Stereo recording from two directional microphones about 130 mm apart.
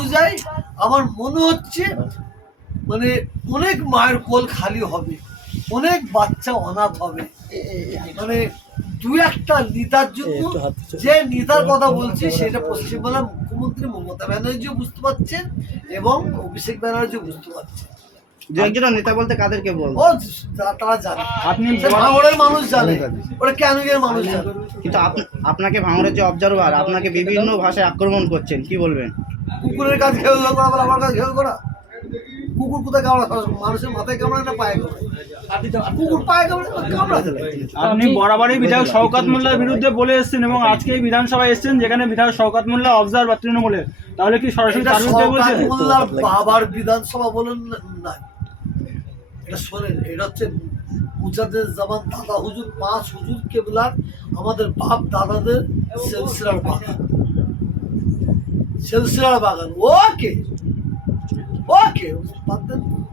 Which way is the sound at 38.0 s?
5° left (ahead or behind).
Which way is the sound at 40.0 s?
15° left (ahead or behind).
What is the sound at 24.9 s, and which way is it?
Speech, 85° right.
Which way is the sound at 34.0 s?
10° left (ahead or behind).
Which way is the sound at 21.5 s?
10° left (ahead or behind).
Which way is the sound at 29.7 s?
10° left (ahead or behind).